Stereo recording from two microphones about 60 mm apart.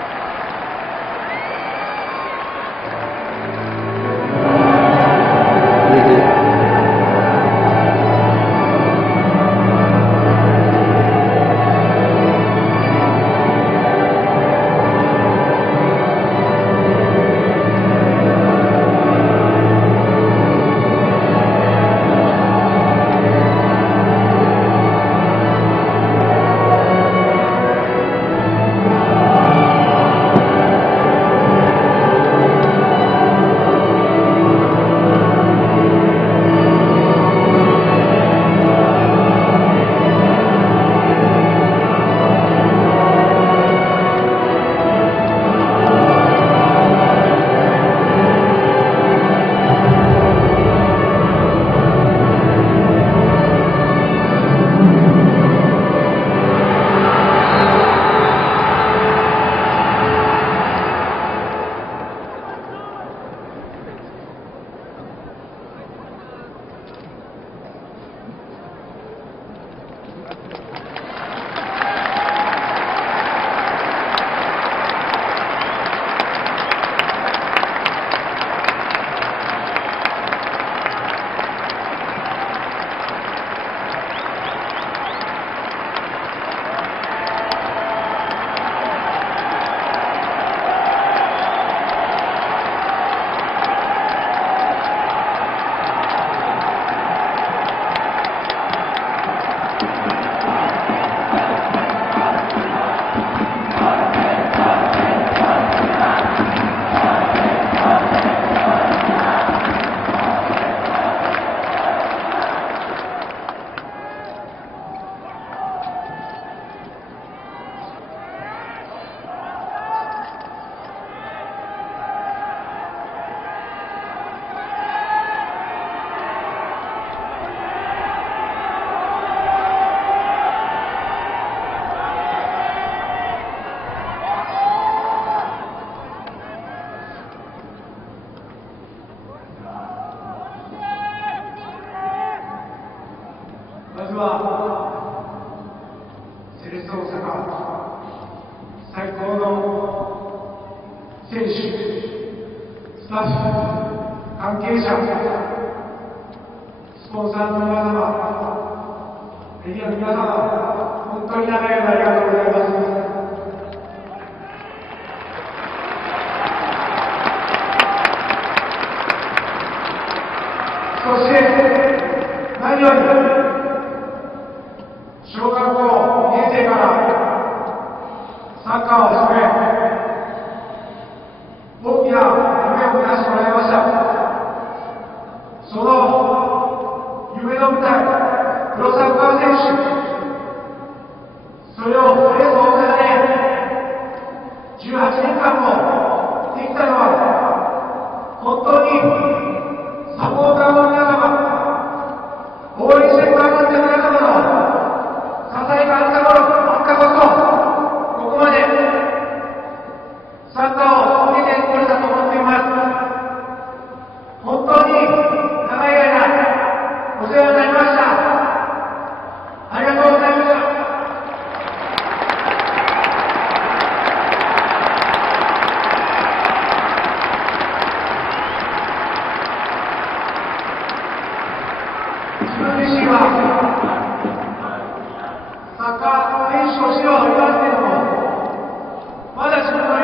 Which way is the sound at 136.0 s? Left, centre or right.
Centre.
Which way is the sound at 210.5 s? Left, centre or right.
Centre.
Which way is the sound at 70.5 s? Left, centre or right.
Centre.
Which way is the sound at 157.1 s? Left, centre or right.
Centre.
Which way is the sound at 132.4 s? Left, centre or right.
Centre.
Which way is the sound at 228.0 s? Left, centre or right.
Centre.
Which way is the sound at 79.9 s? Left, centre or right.
Right.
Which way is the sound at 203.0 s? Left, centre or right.
Centre.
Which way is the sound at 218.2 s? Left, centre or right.
Centre.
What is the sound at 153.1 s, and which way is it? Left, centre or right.
A man's voice, centre.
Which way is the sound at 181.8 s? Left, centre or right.
Centre.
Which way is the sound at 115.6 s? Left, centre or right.
Centre.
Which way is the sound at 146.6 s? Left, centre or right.
Centre.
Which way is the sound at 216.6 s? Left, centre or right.
Centre.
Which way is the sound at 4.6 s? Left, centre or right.
Centre.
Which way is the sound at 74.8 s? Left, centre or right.
Centre.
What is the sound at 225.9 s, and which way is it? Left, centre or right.
Applause, centre.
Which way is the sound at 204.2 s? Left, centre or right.
Centre.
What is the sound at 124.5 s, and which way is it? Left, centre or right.
Crowd, centre.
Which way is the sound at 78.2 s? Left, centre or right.
Centre.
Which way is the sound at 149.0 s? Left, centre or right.
Centre.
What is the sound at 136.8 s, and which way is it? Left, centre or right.
Run, centre.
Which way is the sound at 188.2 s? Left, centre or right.
Centre.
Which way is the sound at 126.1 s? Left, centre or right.
Centre.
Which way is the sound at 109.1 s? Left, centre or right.
Centre.